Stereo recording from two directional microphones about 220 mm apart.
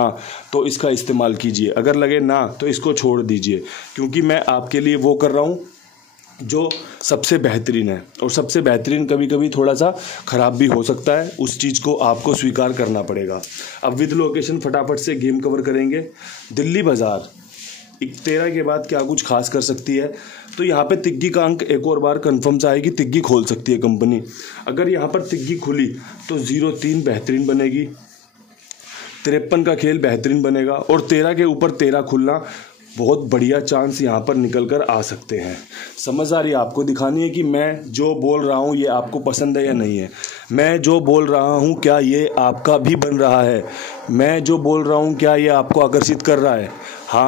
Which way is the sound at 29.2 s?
50° left (ahead or behind).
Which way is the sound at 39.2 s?
40° left (ahead or behind).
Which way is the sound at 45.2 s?
40° left (ahead or behind).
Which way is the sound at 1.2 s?
50° left (ahead or behind).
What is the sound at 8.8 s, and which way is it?
A man's voice, 25° left (ahead or behind).